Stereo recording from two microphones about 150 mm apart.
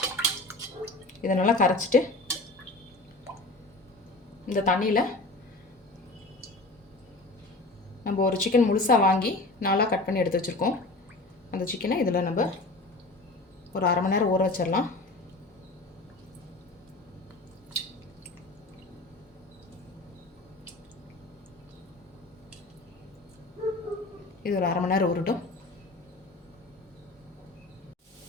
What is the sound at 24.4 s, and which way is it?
A woman's voice, 85° left.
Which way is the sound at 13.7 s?
90° left.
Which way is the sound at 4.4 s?
60° left (ahead or behind).